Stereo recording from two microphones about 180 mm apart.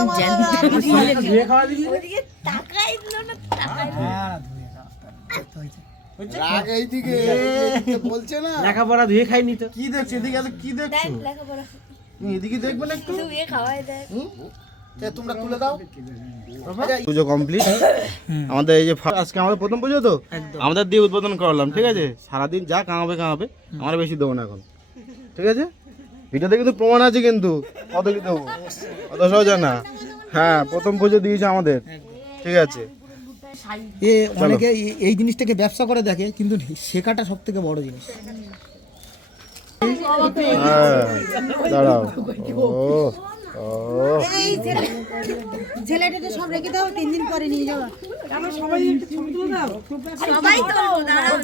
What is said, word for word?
লেখাপড়া ধুয়ে খাইনি তো কি দেখছো এদিকে কি দেখছো এদিকে দেখবে না একটু তোমরা তুলে দাও পুজো কমপ্লিট আমাদের এই যে আজকে আমাদের প্রথম পুজো তো আমাদের দিয়ে উদ্বোধন করলাম ঠিক আছে সারাদিন যা কামাবে কামাবে আমার বেশি দেবো না এখন ঠিক আছে ভিডিওতে কিন্তু প্রমাণ আছে কিন্তু কত কি দেবো অত সহজে না হ্যাঁ প্রথম পুজো দিয়েছে আমাদের ঠিক আছে এ অনেকে এই জিনিসটাকে ব্যবসা করে দেখে কিন্তু শেখাটা সব থেকে বড় জিনিস দাঁড়াও ও ছেলেটা সব রেখে দাও তিন দিন পরে নিয়ে যাও আমরা সবাই একটু ছবি তুলে দাও সবাই তো দাঁড়াও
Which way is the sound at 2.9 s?
60° left (ahead or behind).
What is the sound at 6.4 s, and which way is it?
Speech, 60° left (ahead or behind).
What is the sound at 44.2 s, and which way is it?
A woman's voice, 55° right (ahead or behind).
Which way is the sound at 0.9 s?
90° left.